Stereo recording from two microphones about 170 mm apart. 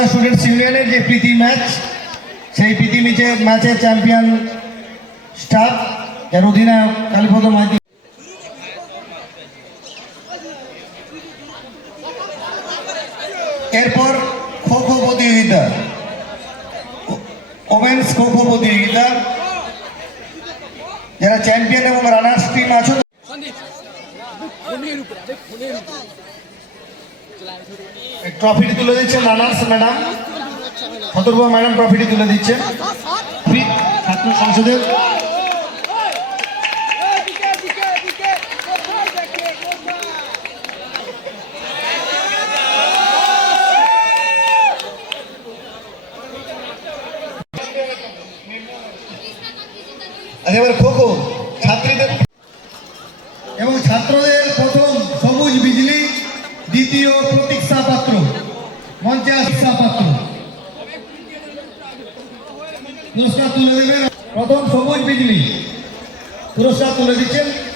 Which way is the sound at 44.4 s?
50° right (ahead or behind).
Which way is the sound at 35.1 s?
55° left (ahead or behind).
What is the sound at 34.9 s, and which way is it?
Speech, 45° left (ahead or behind).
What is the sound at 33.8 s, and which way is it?
Run, 50° left (ahead or behind).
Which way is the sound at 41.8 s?
70° right (ahead or behind).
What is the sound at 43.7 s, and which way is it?
Music, 65° right (ahead or behind).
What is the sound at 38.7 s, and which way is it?
Run, 55° left (ahead or behind).